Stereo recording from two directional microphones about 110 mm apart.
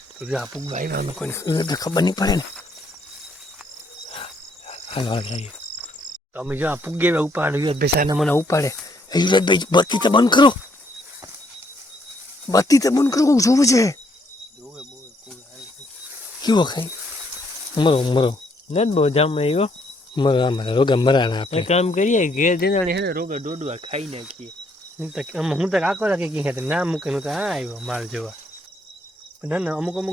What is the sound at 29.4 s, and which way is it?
Speech, 10° right (ahead or behind).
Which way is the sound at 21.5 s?
70° left (ahead or behind).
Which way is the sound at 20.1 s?
45° left (ahead or behind).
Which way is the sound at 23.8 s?
70° right (ahead or behind).